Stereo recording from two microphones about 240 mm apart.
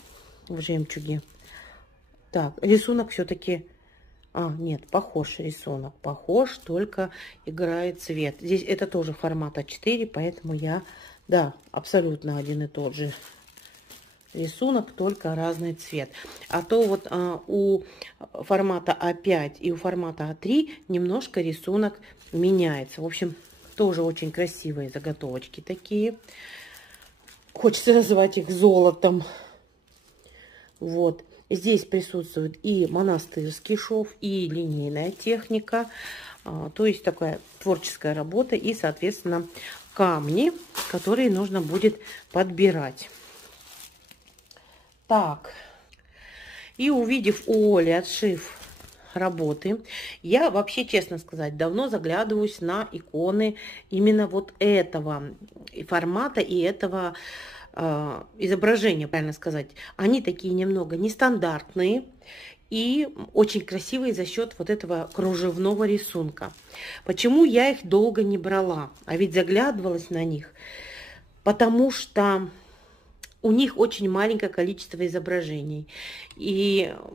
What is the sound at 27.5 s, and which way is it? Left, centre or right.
Speech, centre.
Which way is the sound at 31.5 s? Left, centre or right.
Centre.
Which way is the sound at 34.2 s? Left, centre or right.
Centre.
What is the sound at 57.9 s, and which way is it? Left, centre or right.
Speech, centre.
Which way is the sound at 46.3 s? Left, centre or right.
Centre.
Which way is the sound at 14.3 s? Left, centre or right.
Centre.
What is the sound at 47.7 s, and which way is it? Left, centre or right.
Speech, centre.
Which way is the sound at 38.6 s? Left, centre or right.
Centre.